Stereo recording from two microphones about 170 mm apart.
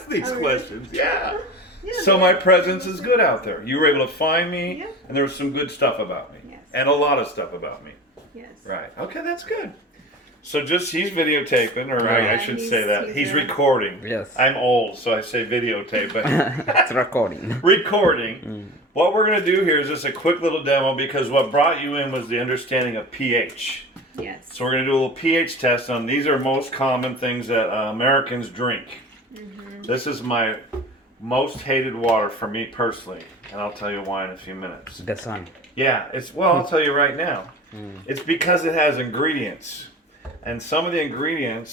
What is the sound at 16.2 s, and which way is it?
Speech, 15° left (ahead or behind).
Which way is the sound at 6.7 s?
90° left.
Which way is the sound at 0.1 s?
85° left.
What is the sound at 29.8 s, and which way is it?
Speech, 35° left (ahead or behind).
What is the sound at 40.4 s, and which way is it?
Speech, 45° left (ahead or behind).